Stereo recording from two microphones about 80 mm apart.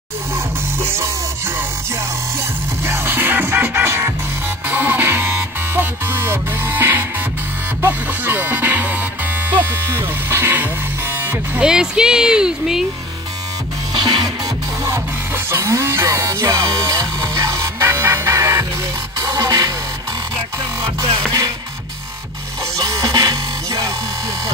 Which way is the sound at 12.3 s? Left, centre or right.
Centre.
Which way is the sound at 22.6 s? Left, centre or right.
Right.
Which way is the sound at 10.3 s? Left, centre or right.
Right.